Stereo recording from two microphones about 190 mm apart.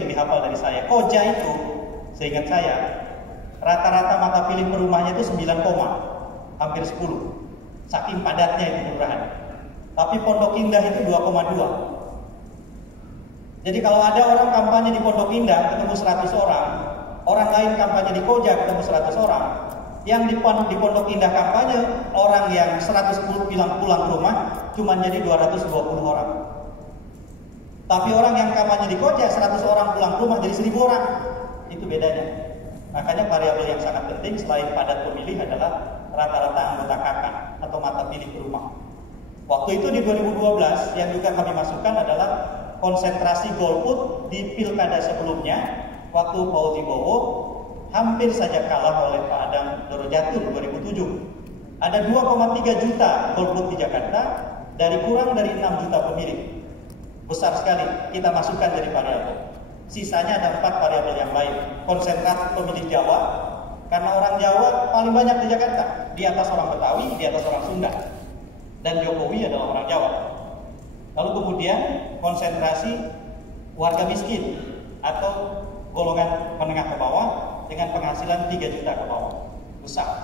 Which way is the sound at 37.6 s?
40° left (ahead or behind).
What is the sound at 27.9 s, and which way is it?
A man's voice, 40° left (ahead or behind).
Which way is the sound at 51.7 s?
45° left (ahead or behind).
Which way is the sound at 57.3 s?
45° left (ahead or behind).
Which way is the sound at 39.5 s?
40° left (ahead or behind).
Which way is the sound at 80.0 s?
50° left (ahead or behind).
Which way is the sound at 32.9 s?
45° left (ahead or behind).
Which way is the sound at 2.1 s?
40° left (ahead or behind).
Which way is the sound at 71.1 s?
45° left (ahead or behind).